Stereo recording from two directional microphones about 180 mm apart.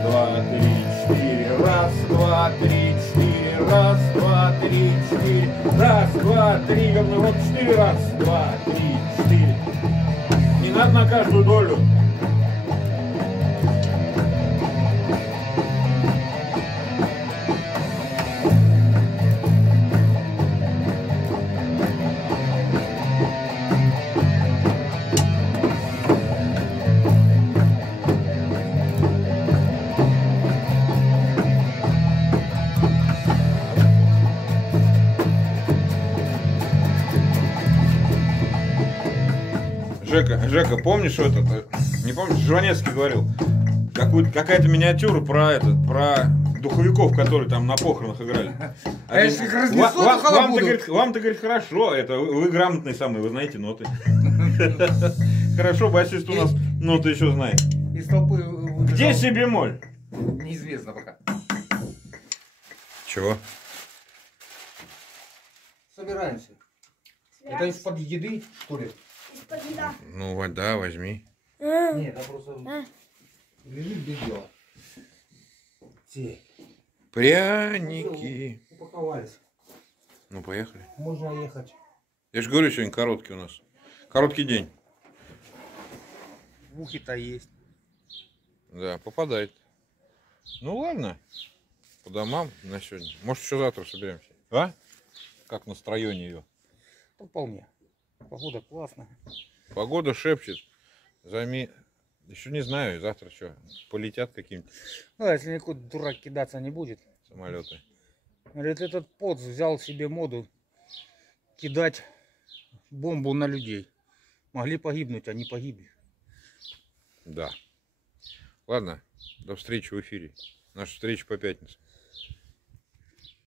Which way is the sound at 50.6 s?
Centre (ahead or behind).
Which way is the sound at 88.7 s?
Centre (ahead or behind).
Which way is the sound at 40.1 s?
5° right (ahead or behind).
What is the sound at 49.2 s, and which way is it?
Speech, 20° right (ahead or behind).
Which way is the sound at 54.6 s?
5° left (ahead or behind).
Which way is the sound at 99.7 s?
5° right (ahead or behind).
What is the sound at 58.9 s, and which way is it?
Speech, 5° left (ahead or behind).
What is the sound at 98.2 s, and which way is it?
Speech, 5° left (ahead or behind).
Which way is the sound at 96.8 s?
15° left (ahead or behind).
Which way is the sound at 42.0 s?
5° right (ahead or behind).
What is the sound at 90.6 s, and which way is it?
Speech, 5° left (ahead or behind).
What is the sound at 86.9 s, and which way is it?
Speech, 10° left (ahead or behind).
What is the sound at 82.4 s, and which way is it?
A man's voice, 15° left (ahead or behind).